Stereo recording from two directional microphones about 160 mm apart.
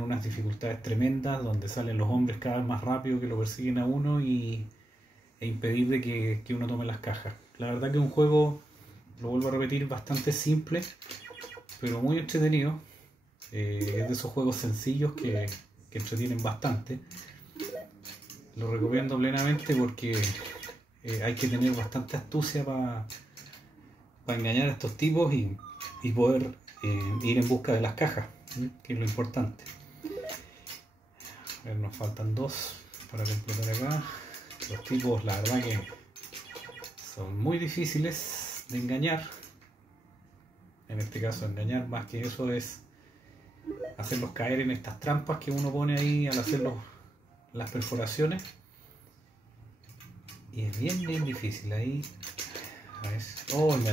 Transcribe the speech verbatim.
unas dificultades tremendas, donde salen los hombres cada vez más rápido que lo persiguen a uno y, e impedir de que, que uno tome las cajas. La verdad que es un juego, lo vuelvo a repetir, bastante simple, pero muy entretenido. Eh, es de esos juegos sencillos que, que entretienen bastante. Lo recomiendo plenamente porque eh, hay que tener bastante astucia para pa engañar a estos tipos y, y poder eh, ir en busca de las cajas, ¿sí? Que es lo importante. A ver, nos faltan dos para completar acá. Los tipos, la verdad que son muy difíciles de engañar. En este caso, engañar más que eso es hacerlos caer en estas trampas que uno pone ahí al hacer los, las perforaciones. Y es bien, bien difícil ahí. A ver. Oh, me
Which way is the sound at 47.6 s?
15° left (ahead or behind).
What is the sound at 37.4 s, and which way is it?
Speech, 25° left (ahead or behind).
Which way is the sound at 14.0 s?
25° left (ahead or behind).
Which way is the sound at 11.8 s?
25° left (ahead or behind).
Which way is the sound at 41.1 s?
20° left (ahead or behind).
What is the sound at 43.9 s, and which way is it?
Speech, 20° left (ahead or behind).